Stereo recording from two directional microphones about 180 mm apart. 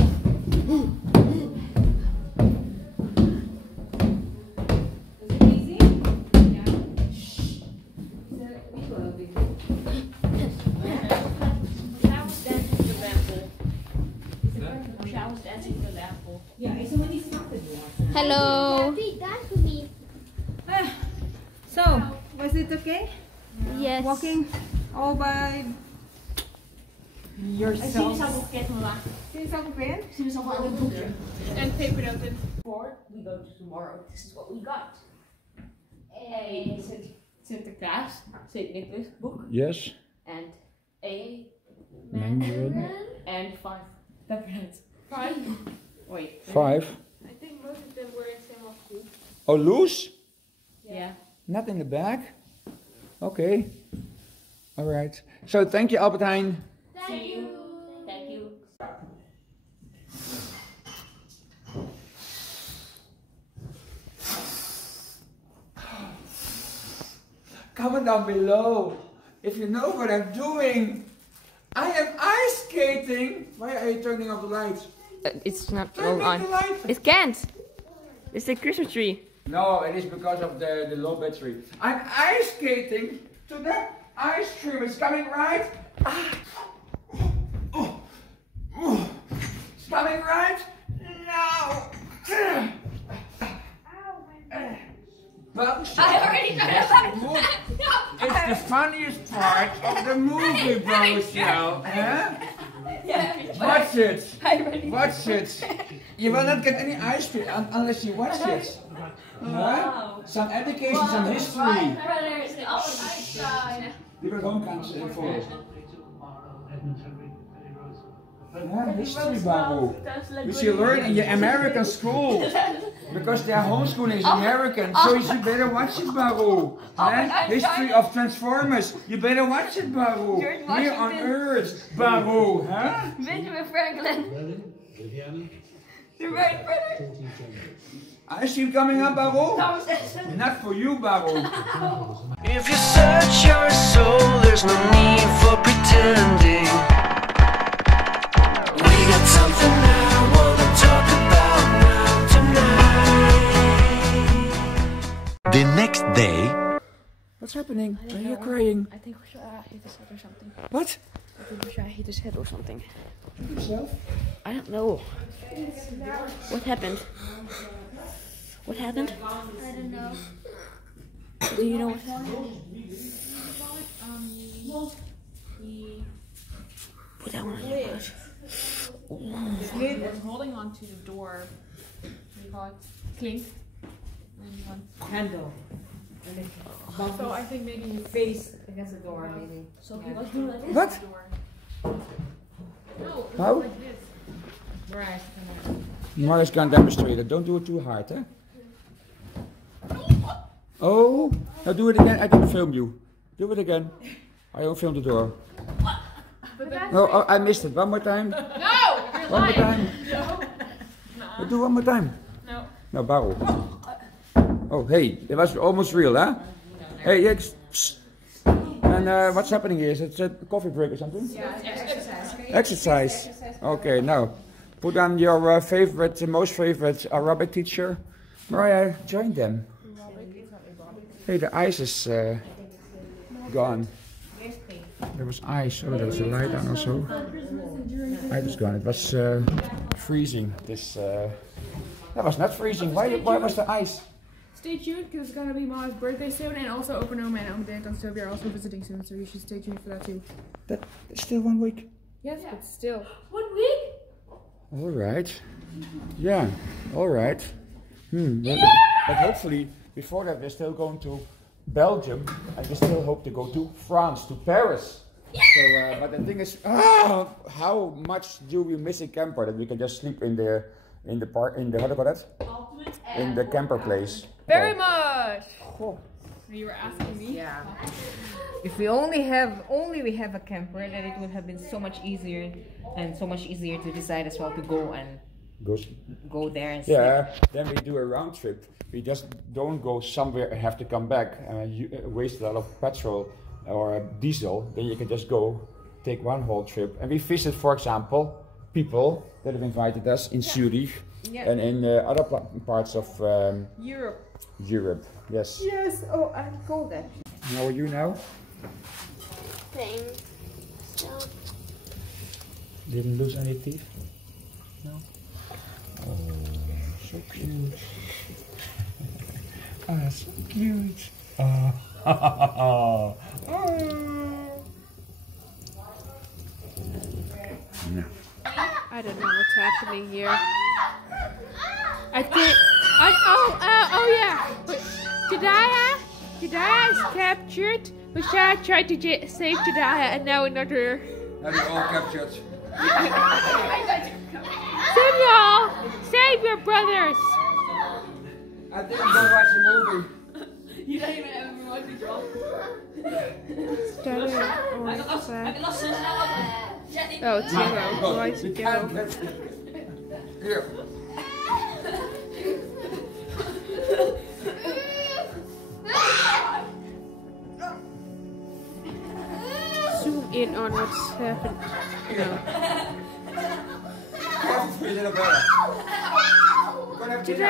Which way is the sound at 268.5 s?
20° left (ahead or behind).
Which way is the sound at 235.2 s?
10° left (ahead or behind).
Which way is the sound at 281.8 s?
Centre (ahead or behind).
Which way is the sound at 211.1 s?
15° left (ahead or behind).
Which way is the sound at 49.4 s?
Centre (ahead or behind).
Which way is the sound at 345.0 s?
10° right (ahead or behind).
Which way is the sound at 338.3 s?
10° left (ahead or behind).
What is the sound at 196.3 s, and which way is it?
Speech, 35° left (ahead or behind).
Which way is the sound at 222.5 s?
20° left (ahead or behind).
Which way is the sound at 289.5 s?
Centre (ahead or behind).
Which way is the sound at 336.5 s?
5° left (ahead or behind).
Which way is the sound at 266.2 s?
60° left (ahead or behind).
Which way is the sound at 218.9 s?
10° left (ahead or behind).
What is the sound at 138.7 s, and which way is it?
Speech, 20° left (ahead or behind).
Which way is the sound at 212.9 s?
10° left (ahead or behind).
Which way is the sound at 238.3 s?
10° left (ahead or behind).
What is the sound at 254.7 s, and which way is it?
A woman's voice, 5° left (ahead or behind).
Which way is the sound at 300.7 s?
45° left (ahead or behind).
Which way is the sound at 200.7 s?
35° left (ahead or behind).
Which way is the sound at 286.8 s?
55° left (ahead or behind).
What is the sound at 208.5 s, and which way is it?
Laughter, centre (ahead or behind).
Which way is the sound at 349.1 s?
10° left (ahead or behind).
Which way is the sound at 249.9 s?
10° left (ahead or behind).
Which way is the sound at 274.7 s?
15° left (ahead or behind).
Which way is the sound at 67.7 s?
5° left (ahead or behind).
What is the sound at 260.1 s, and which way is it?
Speech, 20° left (ahead or behind).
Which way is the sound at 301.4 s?
35° left (ahead or behind).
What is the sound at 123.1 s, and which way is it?
Speech, 15° right (ahead or behind).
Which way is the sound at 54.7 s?
Centre (ahead or behind).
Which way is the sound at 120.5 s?
25° left (ahead or behind).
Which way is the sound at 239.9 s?
90° left.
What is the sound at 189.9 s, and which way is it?
A woman's voice, 60° left (ahead or behind).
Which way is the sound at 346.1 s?
Centre (ahead or behind).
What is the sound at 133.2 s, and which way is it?
A woman's voice, centre (ahead or behind).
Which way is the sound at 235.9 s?
10° left (ahead or behind).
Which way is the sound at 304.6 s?
20° left (ahead or behind).